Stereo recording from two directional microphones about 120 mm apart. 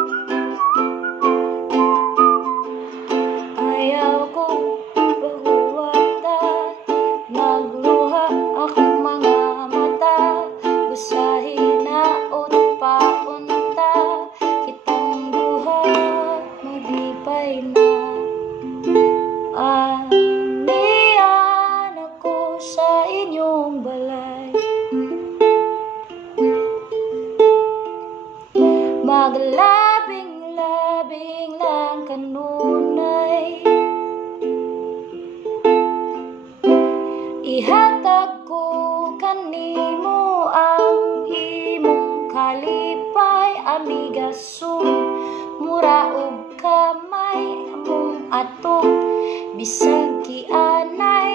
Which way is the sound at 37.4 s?
25° left (ahead or behind).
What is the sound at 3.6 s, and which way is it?
Music, 20° left (ahead or behind).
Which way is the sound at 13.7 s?
25° left (ahead or behind).